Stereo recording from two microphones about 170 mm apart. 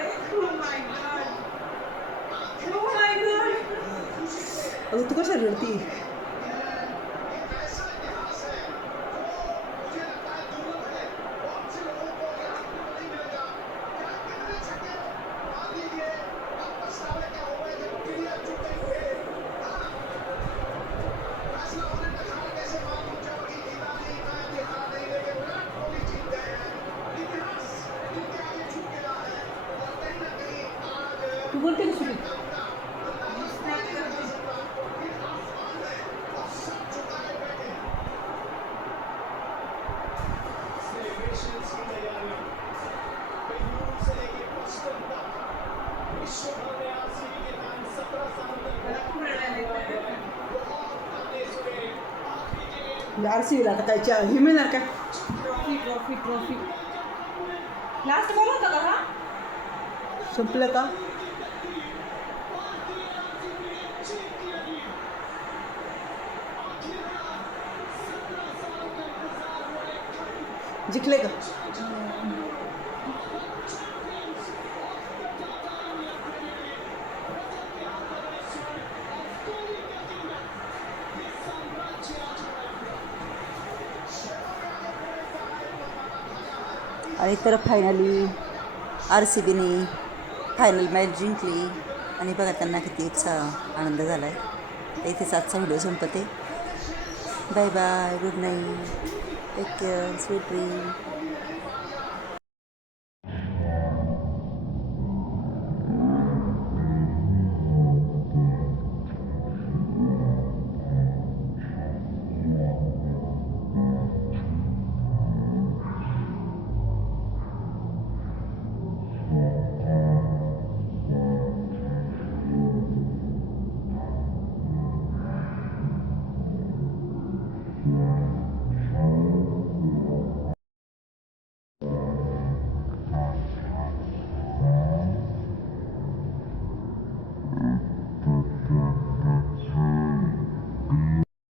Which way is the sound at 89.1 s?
25° right (ahead or behind).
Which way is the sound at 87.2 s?
30° right (ahead or behind).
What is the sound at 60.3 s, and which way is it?
A woman's voice, 15° left (ahead or behind).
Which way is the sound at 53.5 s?
15° left (ahead or behind).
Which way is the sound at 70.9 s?
15° left (ahead or behind).